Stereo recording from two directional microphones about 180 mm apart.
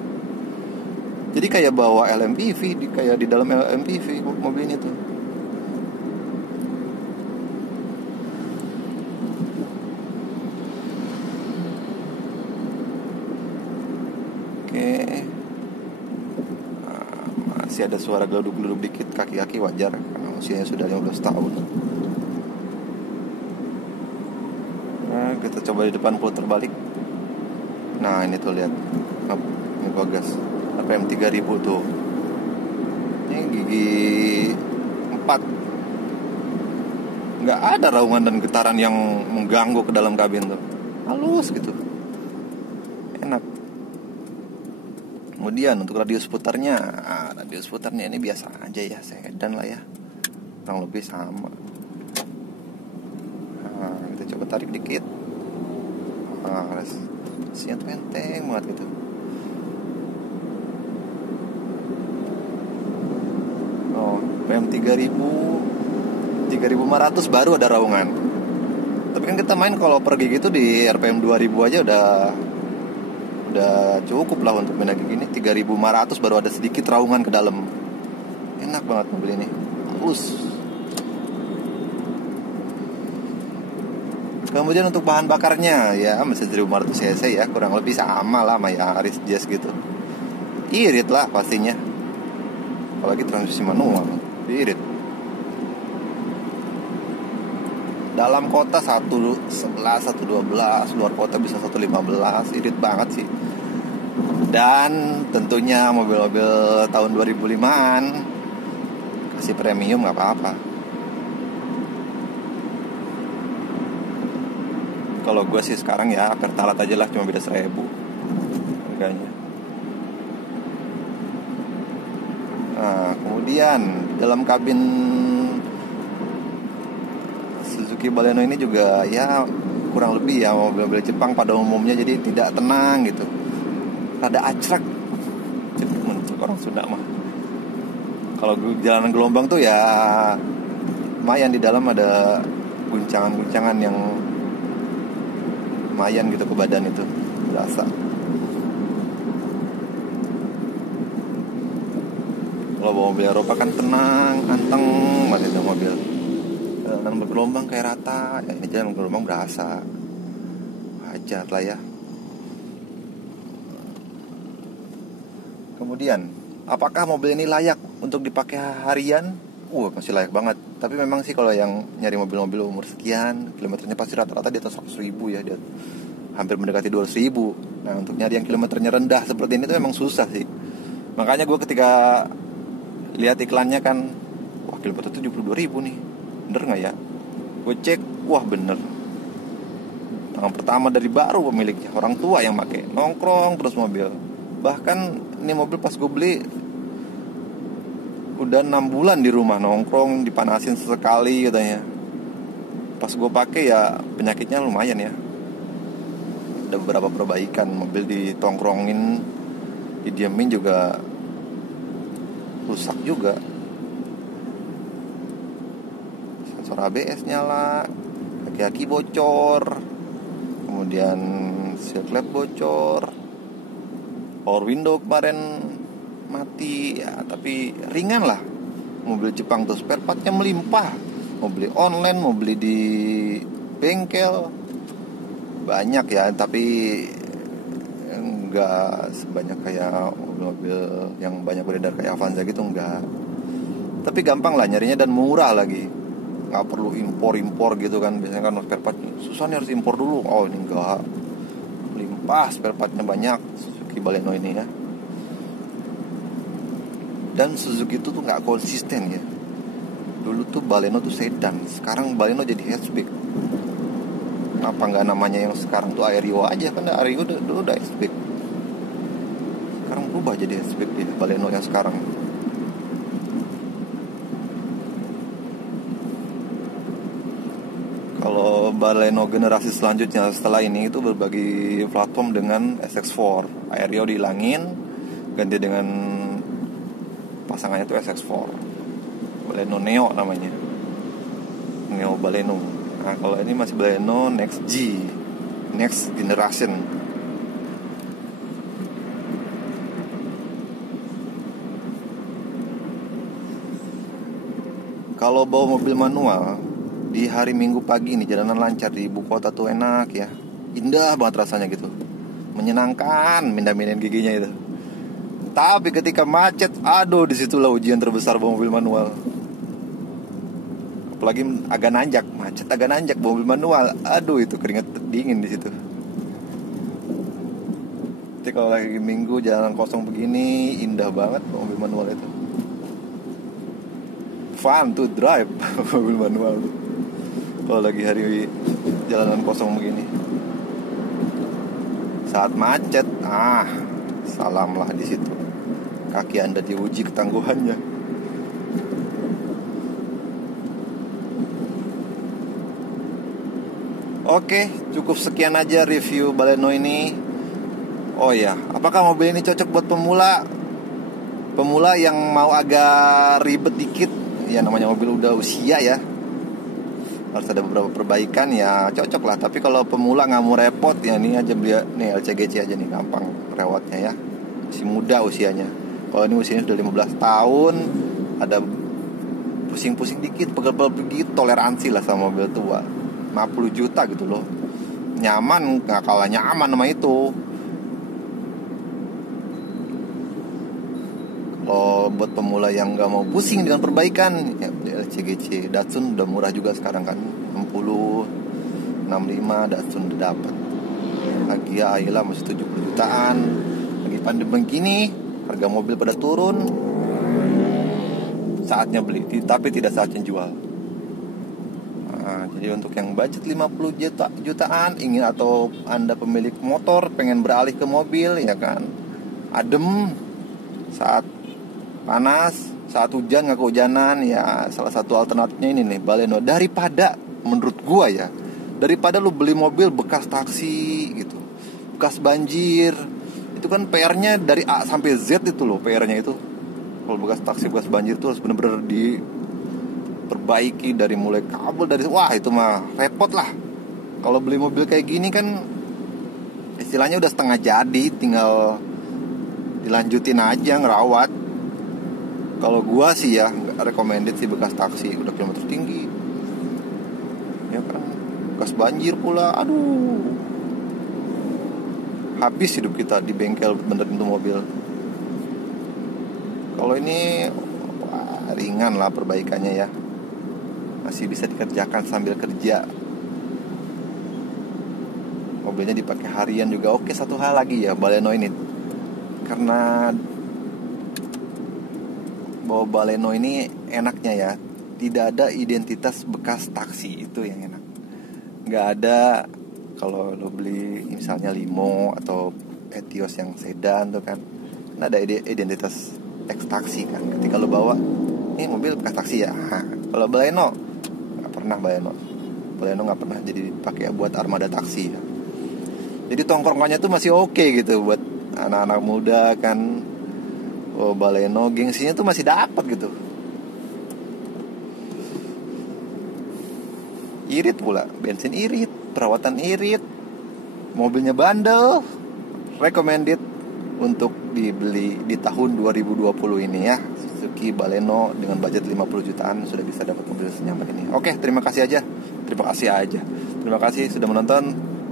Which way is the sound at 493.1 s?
45° right (ahead or behind).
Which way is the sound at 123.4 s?
45° right (ahead or behind).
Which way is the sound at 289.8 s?
45° right (ahead or behind).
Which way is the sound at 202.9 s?
45° right (ahead or behind).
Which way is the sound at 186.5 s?
45° right (ahead or behind).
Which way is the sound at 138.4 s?
45° right (ahead or behind).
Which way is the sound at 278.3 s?
45° right (ahead or behind).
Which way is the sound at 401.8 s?
45° right (ahead or behind).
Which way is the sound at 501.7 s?
45° right (ahead or behind).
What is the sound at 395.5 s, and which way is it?
Speech, 50° right (ahead or behind).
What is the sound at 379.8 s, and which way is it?
Speech, 50° right (ahead or behind).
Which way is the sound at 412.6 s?
45° right (ahead or behind).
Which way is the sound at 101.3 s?
45° right (ahead or behind).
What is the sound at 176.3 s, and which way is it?
Speech, 50° right (ahead or behind).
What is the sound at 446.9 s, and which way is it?
Speech, 45° right (ahead or behind).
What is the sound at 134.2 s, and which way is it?
Speech, 45° right (ahead or behind).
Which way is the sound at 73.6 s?
45° right (ahead or behind).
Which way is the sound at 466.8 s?
45° right (ahead or behind).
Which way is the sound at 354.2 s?
45° right (ahead or behind).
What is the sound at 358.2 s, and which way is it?
Speech, 45° right (ahead or behind).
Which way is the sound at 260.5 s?
45° right (ahead or behind).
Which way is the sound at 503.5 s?
45° right (ahead or behind).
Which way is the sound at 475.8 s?
45° right (ahead or behind).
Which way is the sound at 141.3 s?
45° right (ahead or behind).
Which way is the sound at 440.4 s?
45° right (ahead or behind).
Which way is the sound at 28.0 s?
45° right (ahead or behind).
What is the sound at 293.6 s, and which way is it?
Speech, 45° right (ahead or behind).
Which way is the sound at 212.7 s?
45° right (ahead or behind).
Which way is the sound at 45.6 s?
50° right (ahead or behind).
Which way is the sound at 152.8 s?
45° right (ahead or behind).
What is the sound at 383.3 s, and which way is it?
Speech, 45° right (ahead or behind).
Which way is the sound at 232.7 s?
45° right (ahead or behind).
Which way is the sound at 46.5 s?
50° right (ahead or behind).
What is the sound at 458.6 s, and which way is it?
Speech, 45° right (ahead or behind).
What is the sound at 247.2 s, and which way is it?
A man's voice, 45° right (ahead or behind).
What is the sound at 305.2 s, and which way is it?
Speech, 50° right (ahead or behind).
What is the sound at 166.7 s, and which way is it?
Speech, 50° right (ahead or behind).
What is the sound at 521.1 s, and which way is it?
Speech, 40° right (ahead or behind).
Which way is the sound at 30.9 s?
45° right (ahead or behind).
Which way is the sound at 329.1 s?
50° right (ahead or behind).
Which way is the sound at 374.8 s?
45° right (ahead or behind).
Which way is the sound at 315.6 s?
45° right (ahead or behind).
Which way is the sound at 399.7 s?
45° right (ahead or behind).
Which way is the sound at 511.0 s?
45° right (ahead or behind).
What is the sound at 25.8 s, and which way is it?
A man's voice, 45° right (ahead or behind).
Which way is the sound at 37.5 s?
40° right (ahead or behind).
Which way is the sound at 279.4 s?
45° right (ahead or behind).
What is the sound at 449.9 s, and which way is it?
Speech, 45° right (ahead or behind).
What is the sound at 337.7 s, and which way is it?
Speech, 45° right (ahead or behind).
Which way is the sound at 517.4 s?
45° right (ahead or behind).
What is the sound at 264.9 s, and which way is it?
Speech, 45° right (ahead or behind).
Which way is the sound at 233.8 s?
45° right (ahead or behind).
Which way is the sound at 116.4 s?
45° right (ahead or behind).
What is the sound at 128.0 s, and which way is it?
Speech, 45° right (ahead or behind).